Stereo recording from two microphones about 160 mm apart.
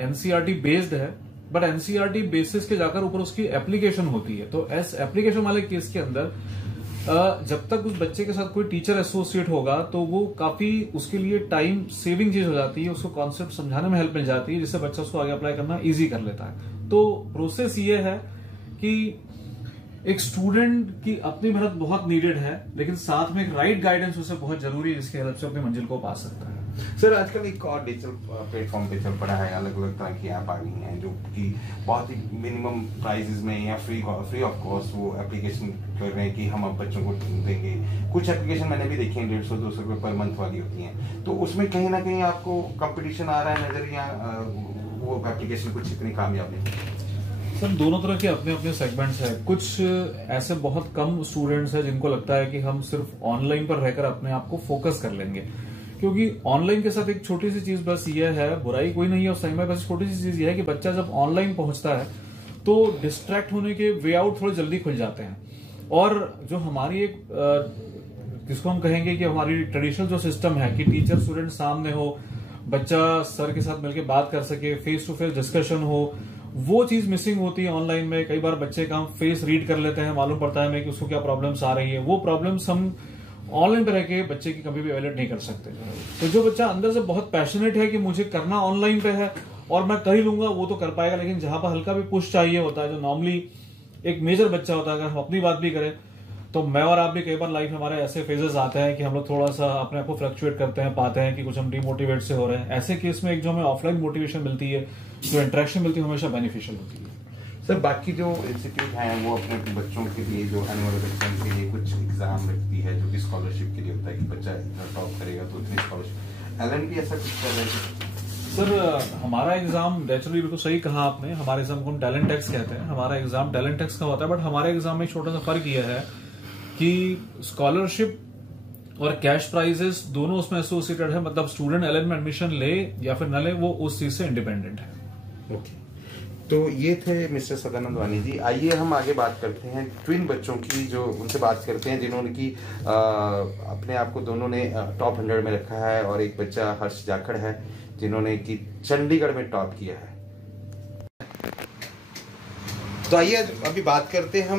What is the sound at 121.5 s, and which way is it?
Speech, 15° right (ahead or behind).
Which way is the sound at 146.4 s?
5° right (ahead or behind).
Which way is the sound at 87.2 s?
10° right (ahead or behind).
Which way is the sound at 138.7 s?
5° right (ahead or behind).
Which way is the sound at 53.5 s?
10° right (ahead or behind).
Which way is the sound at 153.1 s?
5° right (ahead or behind).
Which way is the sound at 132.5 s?
5° right (ahead or behind).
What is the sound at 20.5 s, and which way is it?
Speech, 45° left (ahead or behind).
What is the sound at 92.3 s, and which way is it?
A man's voice, 15° right (ahead or behind).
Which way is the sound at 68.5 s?
10° right (ahead or behind).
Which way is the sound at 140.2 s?
5° right (ahead or behind).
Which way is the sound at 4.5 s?
10° right (ahead or behind).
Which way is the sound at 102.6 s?
10° right (ahead or behind).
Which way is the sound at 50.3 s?
15° right (ahead or behind).